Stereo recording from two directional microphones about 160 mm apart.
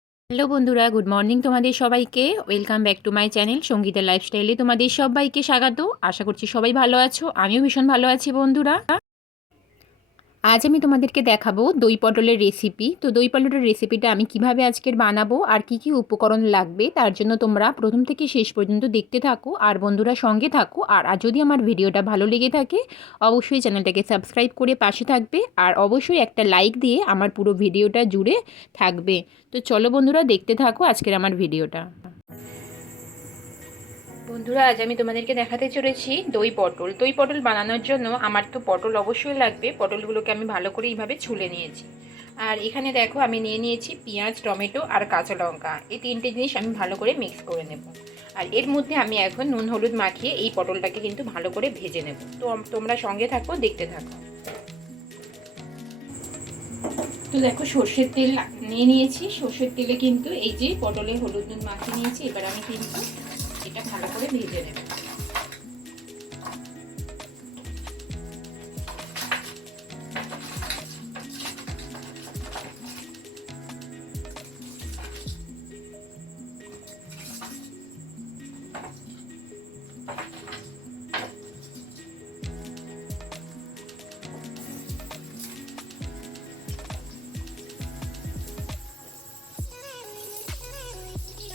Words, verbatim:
Hello বন্ধুরা, good morning তোমাদের সবাইকে। Welcome back to my channel সঙ্গীতের লাইফস্টাইলে তোমাদের সবাইকে স্বাগত। আশা করছি সবাই ভালো আছো, আমিও ভীষণ ভালো আছি বন্ধুরা। আজ আমি তোমাদেরকে দেখাবো দই পটলের রেসিপি। তো দই পটলের রেসিপিটা আমি কিভাবে আজকের বানাবো আর কি কি উপকরণ লাগবে তার জন্য তোমরা প্রথম থেকে শেষ পর্যন্ত দেখতে থাকো আর বন্ধুরা সঙ্গে থাকো। আর যদি আমার ভিডিওটা ভালো লেগে থাকে অবশ্যই চ্যানেলটাকে সাবস্ক্রাইব করে পাশে থাকবে আর অবশ্যই একটা লাইক দিয়ে আমার পুরো ভিডিওটা জুড়ে থাকবে। তো চলো বন্ধুরা দেখতে থাকো আজকের আমার ভিডিওটা। বন্ধুরা আজ আমি তোমাদেরকে দেখাতে চলেছি দই পটল। দই পটল বানানোর জন্য আমার তো পটল অবশ্যই লাগবে। পটলগুলোকে আমি ভালো করে এইভাবে ছুলে নিয়েছি। আর এখানে দেখো আমি নিয়ে নিয়েছি পেঁয়াজ, টমেটো আর কাঁচা লঙ্কা। এই তিনটে জিনিস আমি ভালো করে মিক্স করে নেব। আর এর মধ্যে আমি এখন নুন হলুদ মাখিয়ে এই পটলটাকে কিন্তু ভালো করে ভেজে নেব। তো তোমরা সঙ্গে থাকো, দেখতে থাকো। তো দেখো সর্ষের তেল নিয়ে নিয়েছি। সর্ষের তেলে কিন্তু এই যে পটলে হলুদ নুন মাখিয়ে নিয়েছি। এবার আমি কিন্তু এটা ভালো করে ভেজে নেব।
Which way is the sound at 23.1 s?
35° left (ahead or behind).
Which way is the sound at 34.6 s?
30° left (ahead or behind).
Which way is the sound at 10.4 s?
40° left (ahead or behind).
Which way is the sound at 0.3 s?
30° left (ahead or behind).